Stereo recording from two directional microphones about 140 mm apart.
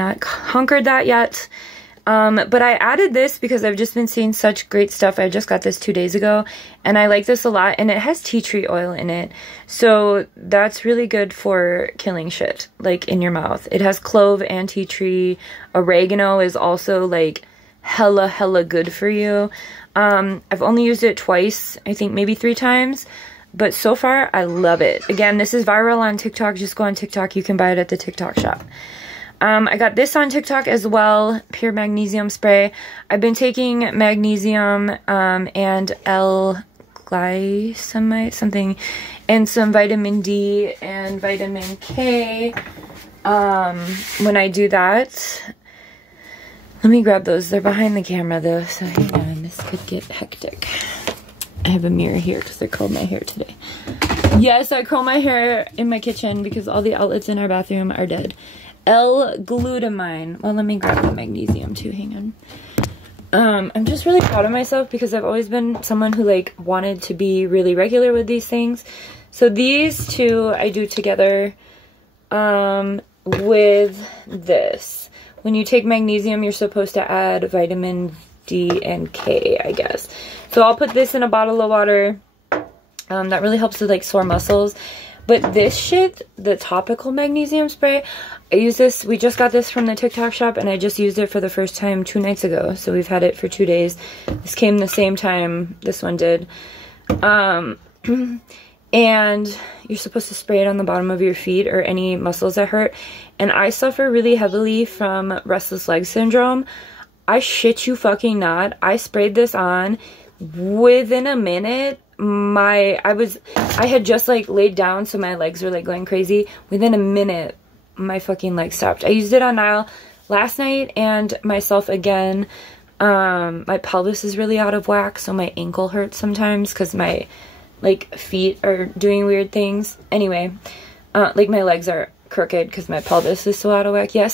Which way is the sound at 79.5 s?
40° left (ahead or behind).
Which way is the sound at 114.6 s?
35° left (ahead or behind).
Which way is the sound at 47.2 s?
10° left (ahead or behind).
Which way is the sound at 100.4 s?
40° left (ahead or behind).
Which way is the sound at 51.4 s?
50° left (ahead or behind).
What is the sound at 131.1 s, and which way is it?
Speech, 40° left (ahead or behind).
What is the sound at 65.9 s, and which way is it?
Speech, 35° left (ahead or behind).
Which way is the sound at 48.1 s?
40° left (ahead or behind).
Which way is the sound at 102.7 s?
30° left (ahead or behind).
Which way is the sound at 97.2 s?
35° left (ahead or behind).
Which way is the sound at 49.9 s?
35° left (ahead or behind).